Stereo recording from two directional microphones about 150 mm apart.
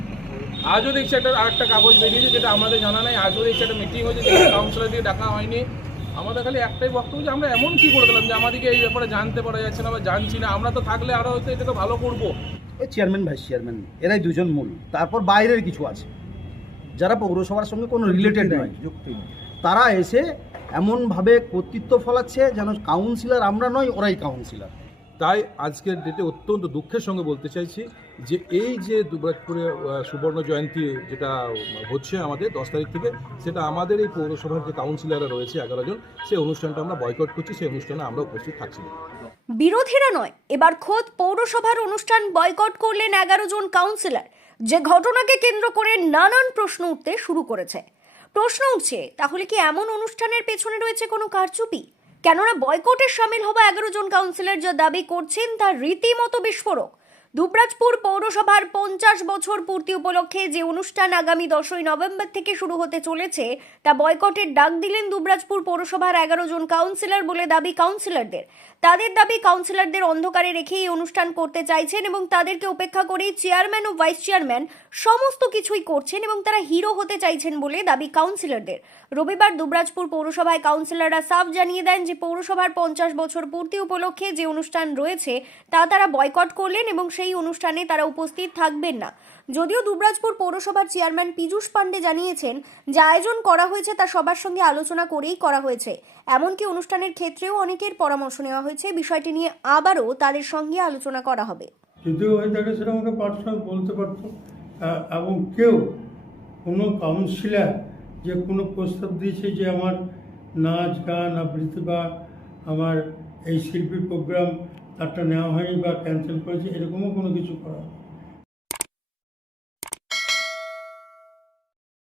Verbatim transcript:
আজও দেখছি একটা আরেকটা কাগজ বেরিয়েছে যেটা আমাদের জানা নাই, আজও দেখছি একটা মিটিং হয়েছে যেটা কাউন্সিলর দিয়ে ডাকা হয়নি। আমাদের খালি একটাই বক্তব্য যে আমরা এমন কী করে দিলাম যে আমাদেরকে এই ব্যাপারে জানতে পারা যাচ্ছে না বা জানছি না। আমরা তো থাকলে আরও হয়তো এটাকে ভালো করবো। ওই চেয়ারম্যান ভাইস চেয়ারম্যান এরাই দুজন মূল, তারপর বাইরের কিছু আছে যারা পৌরসভার সঙ্গে কোনো রিলেটেড নয়, যুক্তি তারা এসে এমনভাবে কর্তৃত্ব ফলাচ্ছে যেন কাউন্সিলর আমরা নয়, ওরাই কাউন্সিলর। তাই আজকের ডেটে অত্যন্ত দুঃখের সঙ্গে বলতে চাইছি যে এই যে দুবরাজপুরে সুবর্ণ জয়ন্তী যেটা হচ্ছে আমাদের দশ তারিখ থেকে, সেটা আমাদের এই পৌরসভার যে কাউন্সিলররা রয়েছে এগারো জন, সেই অনুষ্ঠানটা আমরা বয়কট করছি, সেই অনুষ্ঠানে আমরা উপস্থিত থাকছি না। বিরোধীরা নয়, এবার খোদ পৌরসভার অনুষ্ঠান বয়কট করলেন এগারো জন কাউন্সিলর। যে ঘটনাকে কেন্দ্র করে নানান প্রশ্ন উঠতে শুরু করেছে। প্রশ্ন উঠছে, তাহলে কি এমন অনুষ্ঠানের পেছনে রয়েছে কোনো কারচুপি? কেননা বয়কটে সামিল হওয়া এগারো জন কাউন্সিলর যা দাবি করছেন তা রীতিমতো বিস্ফোরক। দুবরাজপুর পৌরসভার পঞ্চাশ বছর পূর্তি উপলক্ষে যে অনুষ্ঠান আগামী দশই নভেম্বর থেকে শুরু হতে চলেছে তা বয়কটের ডাক দিলেন দুবরাজপুর পৌরসভার এগারো জন কাউন্সিলর বলে দাবি কাউন্সিলরদের। তাদের দাবি কাউন্সিলরদের অন্ধকারে রেখে এই অনুষ্ঠান করতে চাইছেন এবং তাদেরকে উপেক্ষা করে চেয়ারম্যান ও ভাইস চেয়ারম্যান সমস্ত কিছুই করছেন এবং তারা হিরো হতে চাইছেন বলে দাবি কাউন্সিলরদের। রবিবার দুবরাজপুর পৌরসভায় কাউন্সিলররা সাফ জানিয়ে দেন যে পৌরসভার পঞ্চাশ বছর পূর্তি উপলক্ষে যে অনুষ্ঠান রয়েছে তা তারা বয়কট করলেন এবং সেই অনুষ্ঠানে তারা উপস্থিত থাকবেন না। যদিও দুবরাজপুর পৌরসভার চেয়ারম্যান পীযূষ পান্ডে জানিয়েছেন যে আয়োজন করা হয়েছে তা সবার সঙ্গে আলোচনা করেই করা হয়েছে, এমনকি অনুষ্ঠানের ক্ষেত্রেও অনেকের পরামর্শ নেওয়া হয়েছে, বিষয়টি নিয়ে আবারও তাদের সঙ্গে আলোচনা করা হবে। যদি ওই জায়গায় সেটা আমাকে পার্সোনাল বলতে পারতো, এবং কেউ কোনো কাউন্সিলর যে কোনো প্রস্তাব দিয়েছে যে আমার নাচ গান আবৃত্তি বা আমার এই শিল্পী প্রোগ্রাম তারটা নেওয়া হয়নি বা ক্যান্সেল করেছে, এরকমও কোনো কিছু করা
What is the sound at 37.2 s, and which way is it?
Speech, 25° left (ahead or behind).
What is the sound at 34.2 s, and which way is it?
Speech, 20° left (ahead or behind).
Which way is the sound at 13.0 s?
5° right (ahead or behind).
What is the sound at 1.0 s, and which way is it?
A man's voice, 5° left (ahead or behind).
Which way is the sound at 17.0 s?
Centre (ahead or behind).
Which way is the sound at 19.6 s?
Centre (ahead or behind).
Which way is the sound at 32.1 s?
5° left (ahead or behind).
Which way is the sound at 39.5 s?
5° right (ahead or behind).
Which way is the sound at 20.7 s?
Centre (ahead or behind).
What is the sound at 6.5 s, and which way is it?
A man's voice, 5° left (ahead or behind).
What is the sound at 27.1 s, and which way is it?
Speech, 20° left (ahead or behind).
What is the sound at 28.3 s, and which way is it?
Speech, 35° left (ahead or behind).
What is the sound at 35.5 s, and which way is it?
A man's voice, centre (ahead or behind).